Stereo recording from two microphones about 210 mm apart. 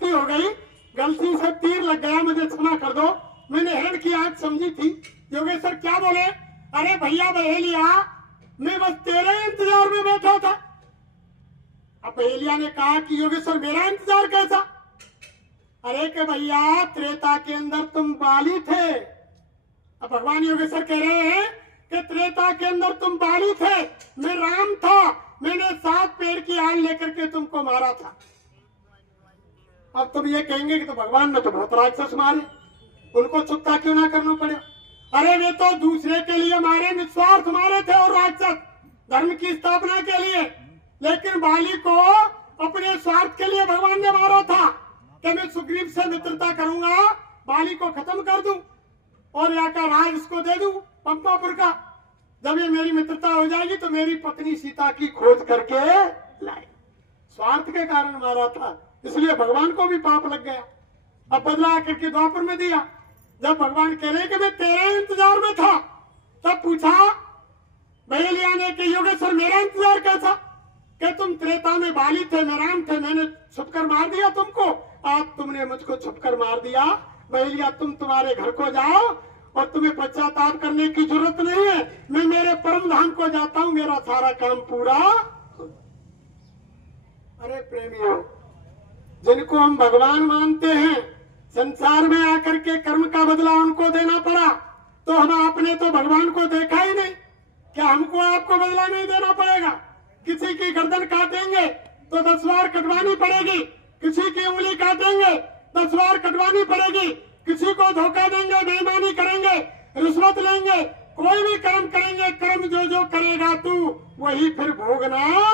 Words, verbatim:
गलती हो गई, गलती से तीर लग गया, मुझे क्षमा कर दो, मैंने हिरण की आंख समझी थी। योगेश्वर क्या बोले? अरे भैया बहेलिया, मैं बस तेरे इंतजार में बैठा था। अब बहेलिया ने कहा कि योगेश्वर मेरा इंतजार कैसा? अरे के भैया त्रेता के अंदर तुम बाली थे। अब भगवान योगेश्वर कह रहे हैं कि त्रेता के अंदर तुम बाली थे, मैं राम था, मैंने सात पेड़ की आड़ लेकर के तुमको मारा था। अब तुम ये कहेंगे कि तो भगवान ने तो बहुत राक्षस मारे, उनको चुकता क्यों ना करना पड़े? अरे वे तो दूसरे के लिए मारे, निस्वार्थ मारे थे और राक्षस धर्म की स्थापना के लिए, लेकिन बाली को अपने स्वार्थ के लिए भगवान ने मारा था कि मैं सुग्रीव से मित्रता करूंगा, बाली को खत्म कर दूं और यहाँ का राज इसको दे दूं पंपापुर का। जब ये मेरी मित्रता हो जाएगी तो मेरी पत्नी सीता की खोज करके लाए। स्वार्थ के कारण मारा था, इसलिए भगवान को भी पाप लग गया। अब बदला करके द्वापर में दिया। जब भगवान कह रहे कि मैं तेरे इंतजार में था, तब पूछा बहेलिया ने कि योगेश्वर मेरा इंतजार कैसा? कि तुम त्रेता में बाली थे, मैं राम थे, मैंने छुपकर मार दिया तुमको, आज तुमने मुझको छुपकर मार दिया। बहेलिया तुम तुम्हारे घर को जाओ और तुम्हें पश्चाताप करने की जरूरत नहीं है, मैं मेरे परम धाम को जाता हूं, मेरा सारा काम पूरा। अरे प्रेमियों, जिनको हम भगवान मानते हैं, संसार में आकर के कर्म का बदला उनको देना पड़ा, तो हम आपने तो भगवान को देखा ही नहीं, क्या हमको आपको बदला नहीं देना पड़ेगा? किसी की गर्दन काटेंगे तो दस बार कटवानी पड़ेगी, किसी की उंगली काटेंगे दस बार कटवानी पड़ेगी, किसी को धोखा देंगे, बेईमानी करेंगे, रिश्वत लेंगे, कोई भी कर्म करेंगे, कर्म जो जो करेगा तू वही फिर भोगना।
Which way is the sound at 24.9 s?
30° left (ahead or behind).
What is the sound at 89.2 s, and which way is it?
Speech, 30° left (ahead or behind).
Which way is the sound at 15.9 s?
30° left (ahead or behind).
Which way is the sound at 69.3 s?
30° left (ahead or behind).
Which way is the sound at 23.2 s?
30° left (ahead or behind).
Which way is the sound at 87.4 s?
30° left (ahead or behind).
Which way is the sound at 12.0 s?
30° left (ahead or behind).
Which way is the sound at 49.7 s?
30° left (ahead or behind).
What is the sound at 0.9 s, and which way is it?
A man's voice, 30° left (ahead or behind).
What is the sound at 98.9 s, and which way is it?
A man's voice, 30° left (ahead or behind).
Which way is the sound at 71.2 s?
30° left (ahead or behind).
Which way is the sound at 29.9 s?
30° left (ahead or behind).